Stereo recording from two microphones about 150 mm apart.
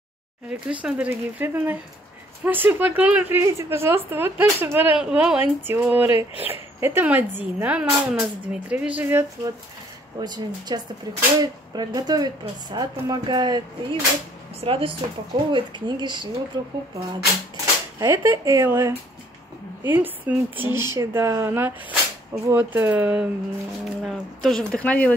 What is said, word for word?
Харе Кришна, дорогие преданные. Наши поклоны примите, пожалуйста. Вот наши волонтеры. Это Мадина, она у нас в Дмитрове живет. Вот очень часто приходит, готовит просад, помогает. И вот с радостью упаковывает книги Шрилы Прабхупады. А это Элла. Инститища, да, она вот э, тоже вдохновилась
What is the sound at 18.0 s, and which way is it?
A woman's voice, 20° right (ahead or behind).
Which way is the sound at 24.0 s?
Centre (ahead or behind).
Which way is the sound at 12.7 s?
25° right (ahead or behind).